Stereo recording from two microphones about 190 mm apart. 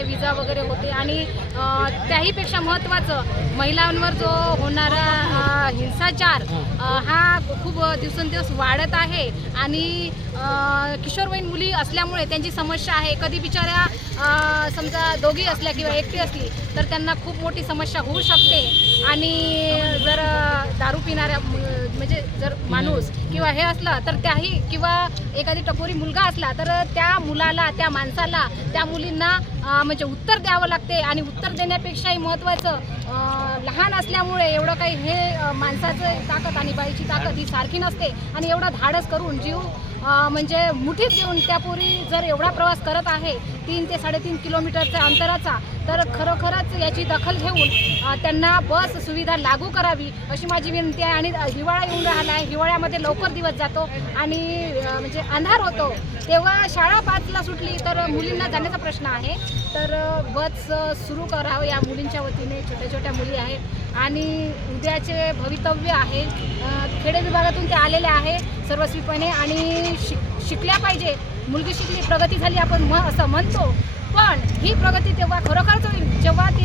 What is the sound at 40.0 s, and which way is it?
Speech, 10° left (ahead or behind).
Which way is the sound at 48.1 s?
10° left (ahead or behind).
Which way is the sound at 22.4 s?
Centre (ahead or behind).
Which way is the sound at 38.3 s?
25° left (ahead or behind).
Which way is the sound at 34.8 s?
30° left (ahead or behind).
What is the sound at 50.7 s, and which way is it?
Speech, 10° left (ahead or behind).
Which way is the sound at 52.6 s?
15° left (ahead or behind).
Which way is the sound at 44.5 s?
20° left (ahead or behind).